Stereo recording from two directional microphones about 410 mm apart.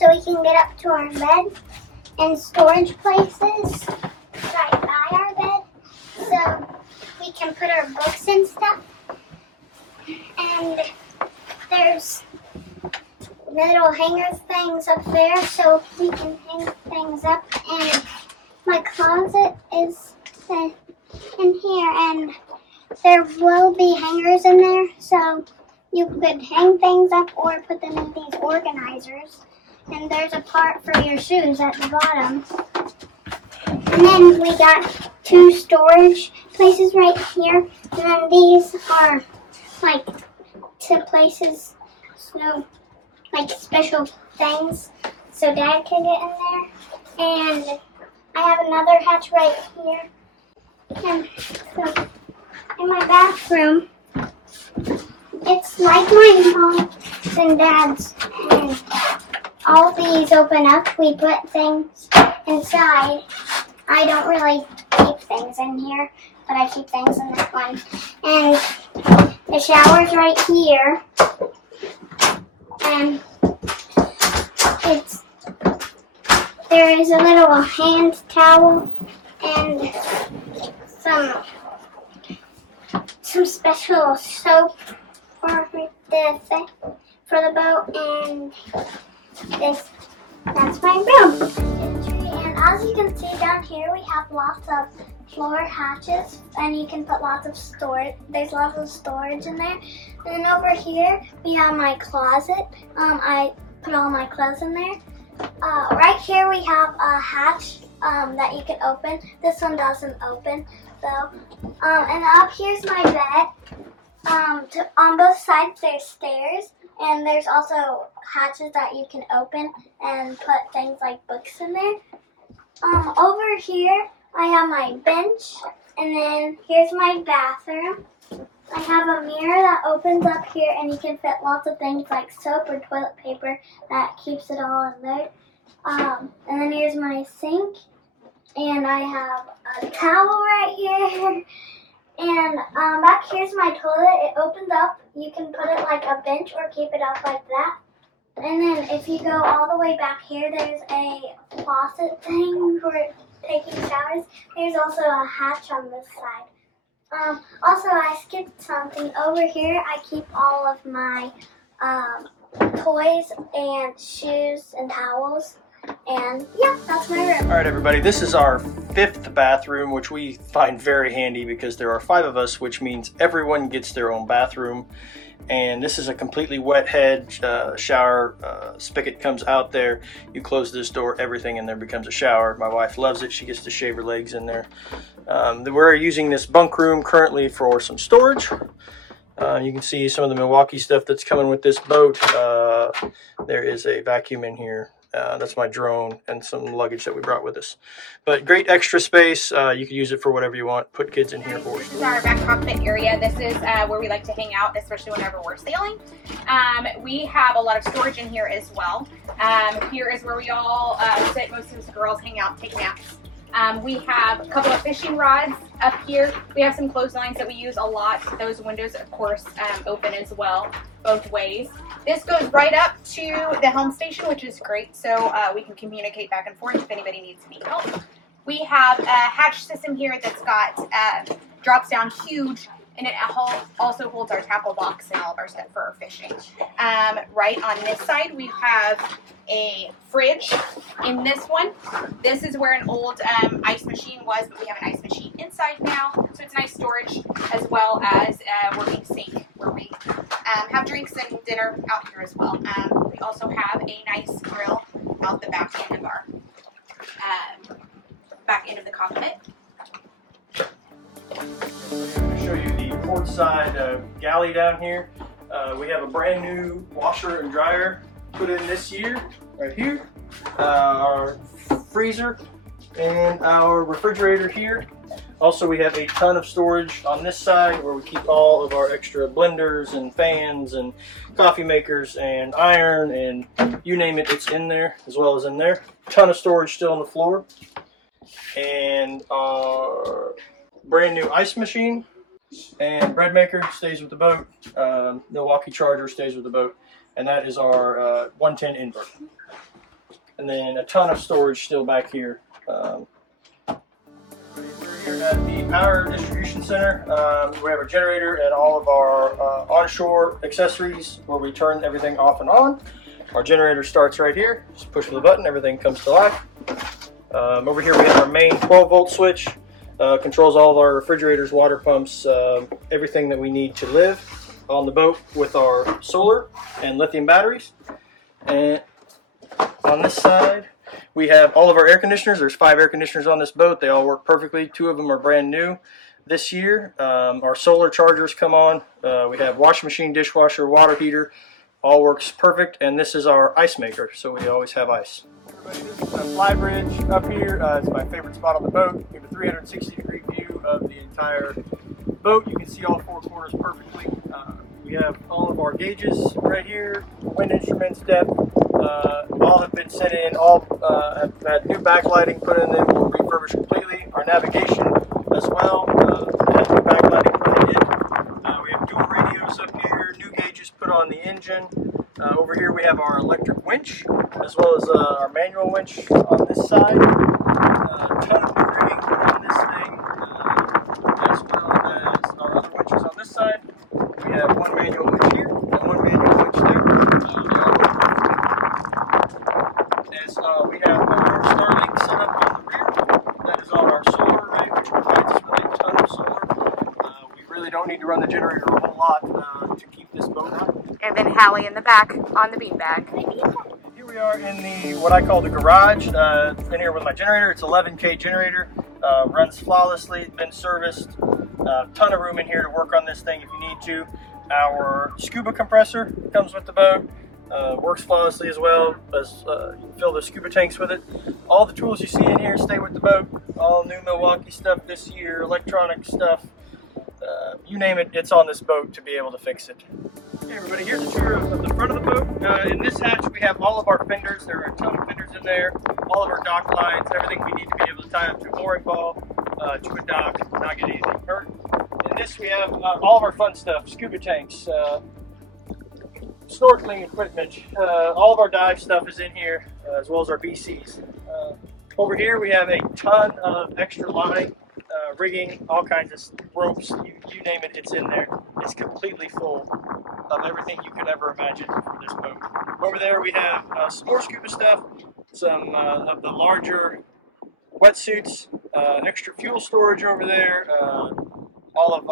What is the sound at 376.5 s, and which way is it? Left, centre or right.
Speech, right.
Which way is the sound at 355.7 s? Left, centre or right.
Centre.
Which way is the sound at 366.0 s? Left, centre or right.
Centre.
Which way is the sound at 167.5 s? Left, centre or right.
Centre.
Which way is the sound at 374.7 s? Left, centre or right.
Centre.